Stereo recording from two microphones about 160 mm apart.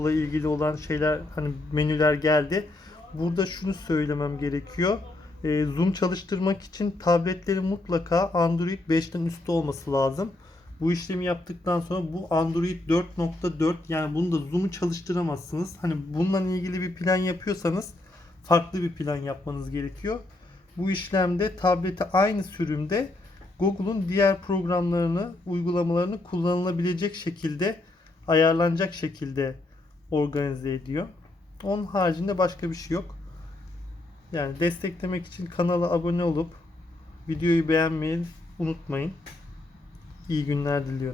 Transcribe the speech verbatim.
ilgili olan şeyler, hani menüler geldi. Burada şunu söylemem gerekiyor. E, zoom çalıştırmak için tabletlerin mutlaka Android beşten üstü olması lazım. Bu işlemi yaptıktan sonra bu Android dört nokta dört, yani bunu da zoom'u çalıştıramazsınız. Hani bununla ilgili bir plan yapıyorsanız farklı bir plan yapmanız gerekiyor. Bu işlemde tablete aynı sürümde Google'un diğer programlarını, uygulamalarını kullanılabilecek şekilde, ayarlanacak şekilde organize ediyor. Onun haricinde başka bir şey yok. Yani desteklemek için kanala abone olup videoyu beğenmeyi unutmayın. İyi günler diliyorum.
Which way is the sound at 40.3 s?
25° left (ahead or behind).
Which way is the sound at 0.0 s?
15° left (ahead or behind).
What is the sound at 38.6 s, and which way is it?
Speech, 10° left (ahead or behind).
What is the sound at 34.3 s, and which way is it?
Speech, 30° left (ahead or behind).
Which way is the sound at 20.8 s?
30° left (ahead or behind).